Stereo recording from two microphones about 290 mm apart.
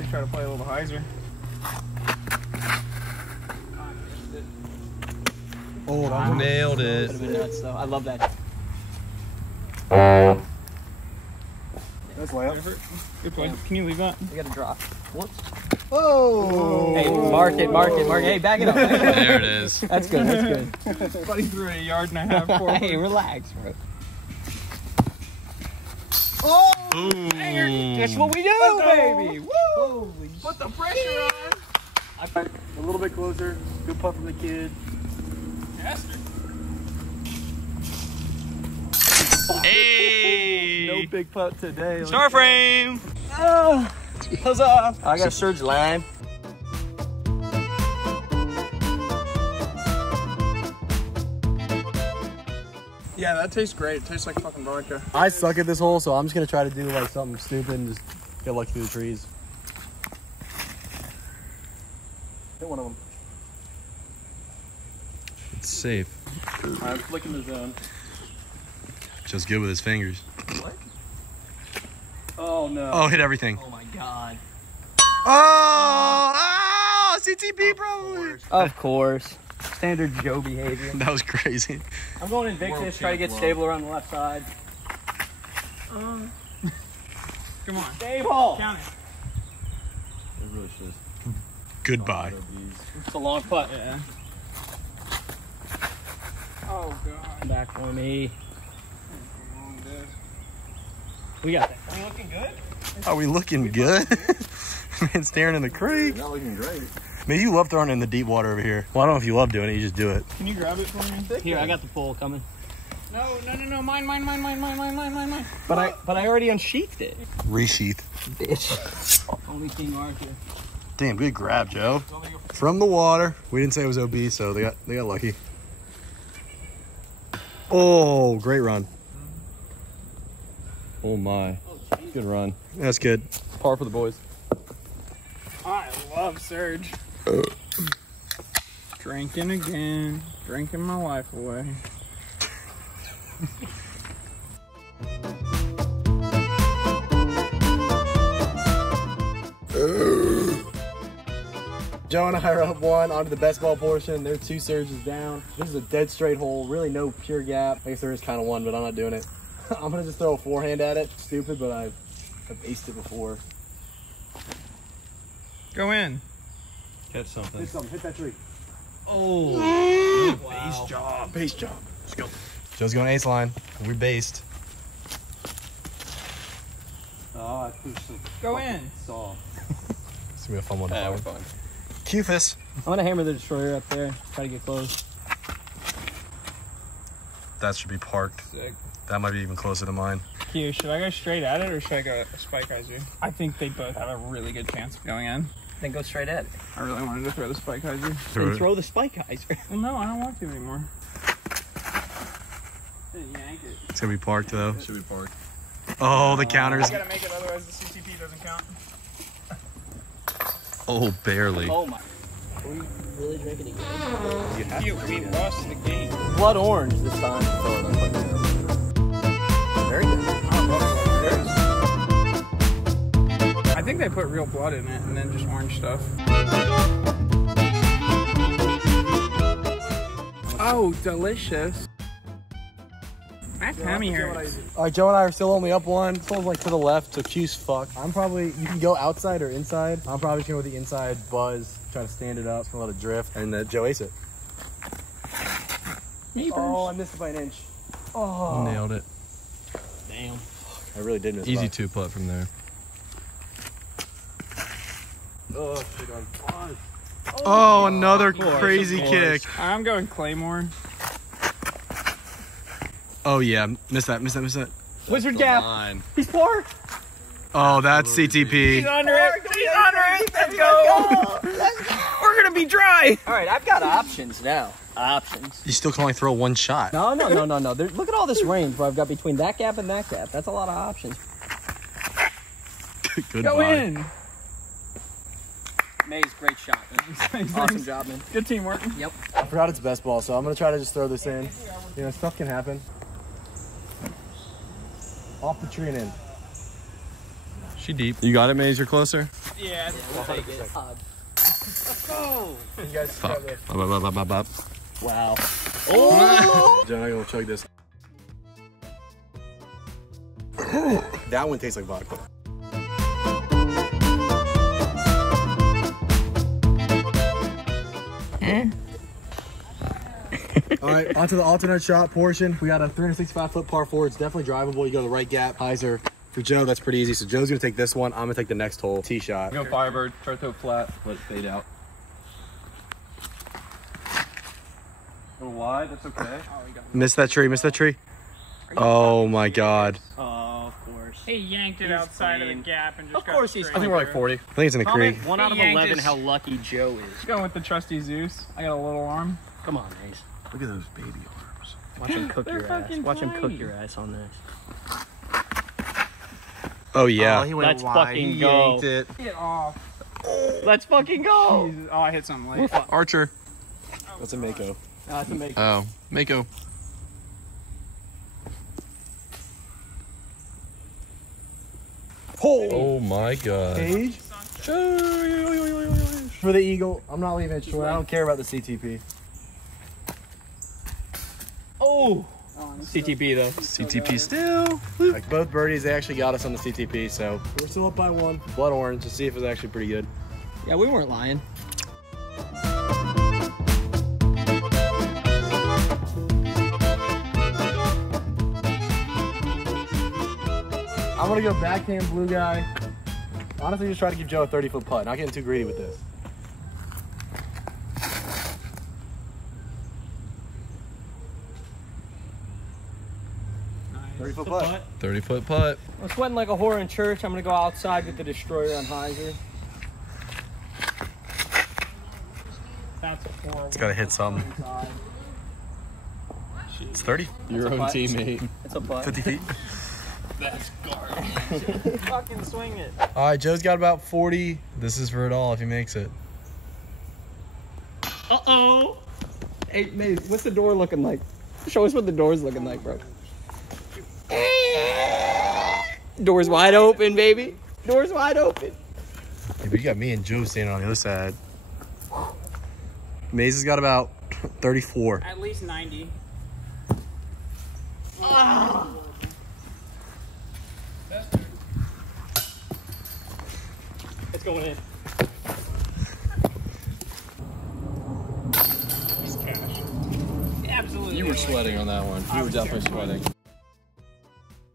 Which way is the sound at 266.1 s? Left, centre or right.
Centre.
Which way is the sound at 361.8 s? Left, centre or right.
Left.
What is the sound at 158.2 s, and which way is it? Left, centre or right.
Speech, centre.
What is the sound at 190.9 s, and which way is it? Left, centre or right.
Speech, centre.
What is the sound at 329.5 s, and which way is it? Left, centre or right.
Speech, centre.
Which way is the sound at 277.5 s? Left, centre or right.
Centre.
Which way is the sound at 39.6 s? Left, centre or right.
Centre.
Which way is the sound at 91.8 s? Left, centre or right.
Centre.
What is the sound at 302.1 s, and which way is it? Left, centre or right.
Speech, centre.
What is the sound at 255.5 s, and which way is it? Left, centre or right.
Speech, centre.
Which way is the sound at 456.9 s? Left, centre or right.
Centre.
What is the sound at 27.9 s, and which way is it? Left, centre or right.
Speech, right.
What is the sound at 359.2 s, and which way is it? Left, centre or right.
Speech, centre.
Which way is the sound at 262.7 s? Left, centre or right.
Centre.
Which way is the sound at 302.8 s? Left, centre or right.
Centre.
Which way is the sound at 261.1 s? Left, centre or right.
Centre.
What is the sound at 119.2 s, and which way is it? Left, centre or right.
Speech, right.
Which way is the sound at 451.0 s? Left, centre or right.
Centre.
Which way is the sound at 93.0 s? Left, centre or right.
Centre.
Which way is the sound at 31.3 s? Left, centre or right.
Right.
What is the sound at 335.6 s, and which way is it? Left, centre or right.
Speech, centre.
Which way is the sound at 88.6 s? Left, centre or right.
Right.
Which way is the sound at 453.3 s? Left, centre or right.
Centre.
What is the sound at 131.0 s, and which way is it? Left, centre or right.
Speech, right.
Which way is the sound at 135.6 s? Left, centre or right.
Centre.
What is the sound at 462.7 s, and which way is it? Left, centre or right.
Clip-clop, centre.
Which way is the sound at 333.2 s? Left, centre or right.
Centre.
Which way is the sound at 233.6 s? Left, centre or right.
Centre.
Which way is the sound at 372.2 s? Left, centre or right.
Centre.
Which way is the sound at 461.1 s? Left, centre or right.
Right.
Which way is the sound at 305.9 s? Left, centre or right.
Left.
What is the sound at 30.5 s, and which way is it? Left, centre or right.
Speech, centre.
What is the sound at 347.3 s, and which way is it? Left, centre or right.
Speech, centre.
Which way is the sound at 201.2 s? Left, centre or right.
Centre.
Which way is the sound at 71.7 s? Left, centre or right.
Centre.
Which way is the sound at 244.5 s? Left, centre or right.
Centre.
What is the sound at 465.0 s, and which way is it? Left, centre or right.
Walk, centre.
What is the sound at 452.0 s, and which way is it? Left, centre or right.
Horse, centre.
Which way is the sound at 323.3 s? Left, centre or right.
Left.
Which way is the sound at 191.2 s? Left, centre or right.
Centre.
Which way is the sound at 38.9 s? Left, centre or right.
Centre.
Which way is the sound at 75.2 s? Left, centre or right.
Centre.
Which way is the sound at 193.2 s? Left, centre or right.
Centre.